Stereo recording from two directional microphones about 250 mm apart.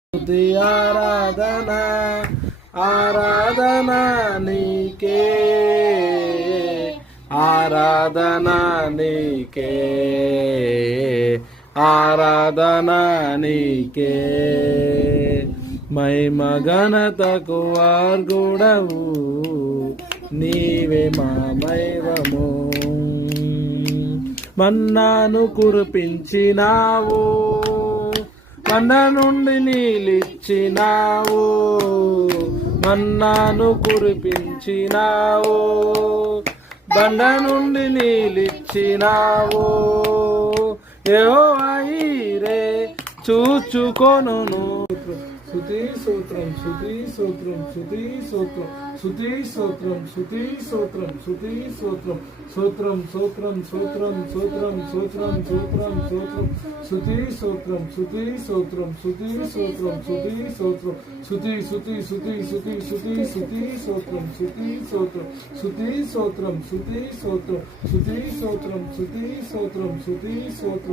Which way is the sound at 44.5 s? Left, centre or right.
Centre.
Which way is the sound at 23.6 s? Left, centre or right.
Centre.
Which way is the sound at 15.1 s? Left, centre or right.
Centre.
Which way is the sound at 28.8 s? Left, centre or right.
Centre.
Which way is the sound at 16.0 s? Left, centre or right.
Centre.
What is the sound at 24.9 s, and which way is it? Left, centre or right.
Music, centre.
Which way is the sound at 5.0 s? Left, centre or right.
Centre.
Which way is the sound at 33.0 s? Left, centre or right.
Centre.